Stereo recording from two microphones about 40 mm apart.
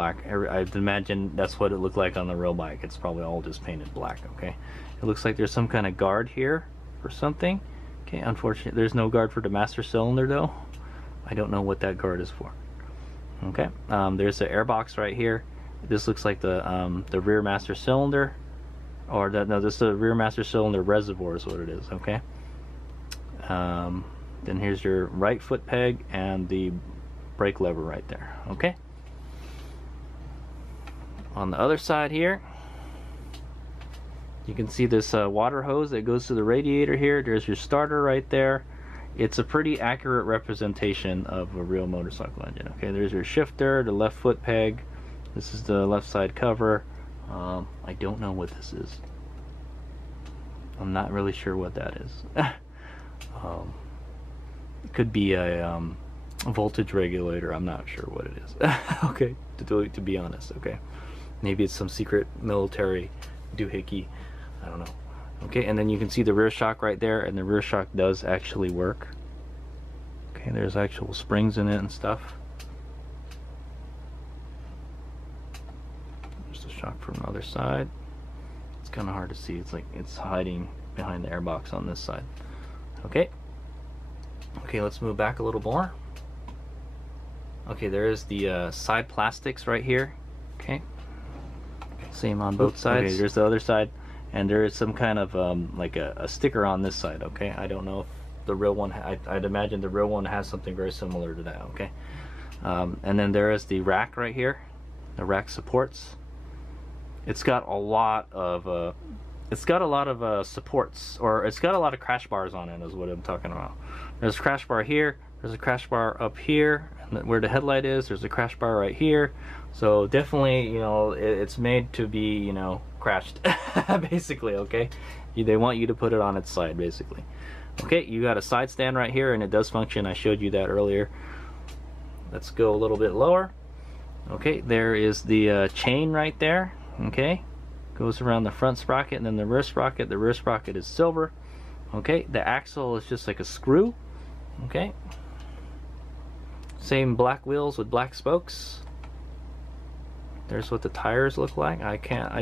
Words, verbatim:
black. I'd imagine that's what it looked like on the real bike. It's probably all just painted black, okay? It looks like there's some kind of guard here or something. Okay, unfortunately, there's no guard for the master cylinder though. I don't know what that guard is for. Okay, um, there's the airbox right here. This looks like the um, the rear master cylinder, or the, no, this is the rear master cylinder reservoir is what it is. Okay. Um, then here's your right foot peg and the brake lever right there. Okay. On the other side here, you can see this uh, water hose that goes to the radiator here. There's your starter right there. It's a pretty accurate representation of a real motorcycle engine. Okay, there's your shifter, the left foot peg. This is the left side cover. Um, I don't know what this is. I'm not really sure what that is. um, it could be a, um, a voltage regulator. I'm not sure what it is. Okay, to, to be honest. Okay, maybe it's some secret military doohickey. I don't know. Okay, and then you can see the rear shock right there, and the rear shock does actually work. Okay, there's actual springs in it and stuff. There's the shock from the other side. It's kind of hard to see. It's like it's hiding behind the airbox on this side. Okay. Okay, let's move back a little more. Okay, there is the uh, side plastics right here. Okay. Same on both sides. Okay, there's the other side. And there is some kind of um, like a, a sticker on this side, okay? I don't know if the real one, I, I'd imagine the real one has something very similar to that, okay? Um, and then there is the rack right here, the rack supports. It's got a lot of, uh, it's got a lot of uh, supports, or it's got a lot of crash bars on it is what I'm talking about. There's a crash bar here, there's a crash bar up here, and where the headlight is, there's a crash bar right here. So definitely, you know, it, it's made to be, you know, crashed basically, okay? They want you to put it on its side basically. Okay, you got a side stand right here and it does function. I showed you that earlier. Let's go a little bit lower. Okay, there is the uh, chain right there. Okay, goes around the front sprocket and then the rear sprocket. The rear sprocket is silver. Okay, the axle is just like a screw. Okay, same black wheels with black spokes. There's what the tires look like. I can't, I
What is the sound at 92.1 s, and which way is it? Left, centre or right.
Speech, centre.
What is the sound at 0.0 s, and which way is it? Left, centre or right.
Speech, centre.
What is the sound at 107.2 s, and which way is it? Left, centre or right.
Speech, centre.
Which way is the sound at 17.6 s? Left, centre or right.
Centre.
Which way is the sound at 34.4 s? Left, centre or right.
Centre.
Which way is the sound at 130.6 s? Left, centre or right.
Centre.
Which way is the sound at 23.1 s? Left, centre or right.
Centre.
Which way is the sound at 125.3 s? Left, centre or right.
Centre.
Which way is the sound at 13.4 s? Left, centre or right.
Centre.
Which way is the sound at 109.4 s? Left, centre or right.
Centre.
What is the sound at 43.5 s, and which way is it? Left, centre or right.
Speech, centre.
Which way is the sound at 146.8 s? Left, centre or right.
Centre.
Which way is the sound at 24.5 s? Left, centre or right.
Centre.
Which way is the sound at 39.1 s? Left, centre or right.
Left.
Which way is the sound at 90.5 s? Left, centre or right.
Centre.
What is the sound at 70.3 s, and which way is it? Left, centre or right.
Speech, centre.